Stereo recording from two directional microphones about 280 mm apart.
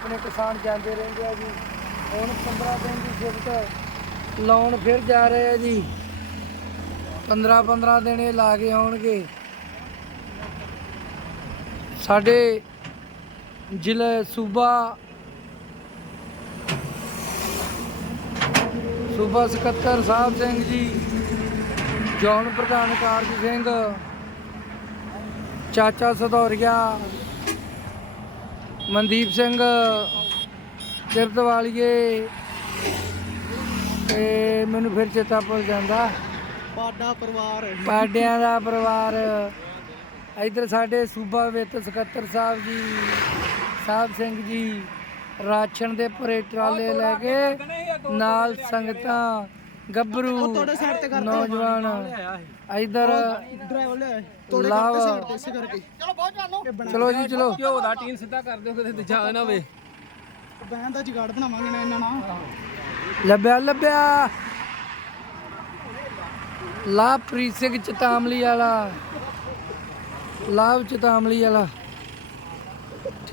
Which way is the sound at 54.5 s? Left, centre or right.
Left.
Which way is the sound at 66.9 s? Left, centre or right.
Centre.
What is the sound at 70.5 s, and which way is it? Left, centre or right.
Speech, centre.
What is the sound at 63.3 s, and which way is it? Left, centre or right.
Speech, centre.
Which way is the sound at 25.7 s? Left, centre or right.
Centre.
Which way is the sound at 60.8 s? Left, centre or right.
Left.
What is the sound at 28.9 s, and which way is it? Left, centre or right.
Speech, centre.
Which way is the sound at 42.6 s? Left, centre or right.
Left.